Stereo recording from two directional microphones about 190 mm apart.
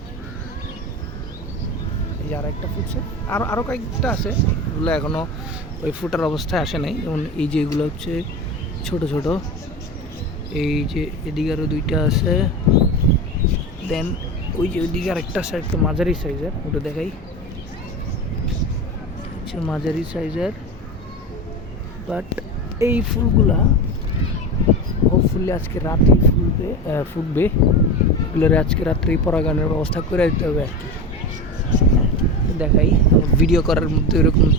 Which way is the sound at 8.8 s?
5° left (ahead or behind).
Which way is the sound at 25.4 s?
15° left (ahead or behind).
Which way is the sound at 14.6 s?
5° left (ahead or behind).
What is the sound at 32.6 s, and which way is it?
Speech, 5° right (ahead or behind).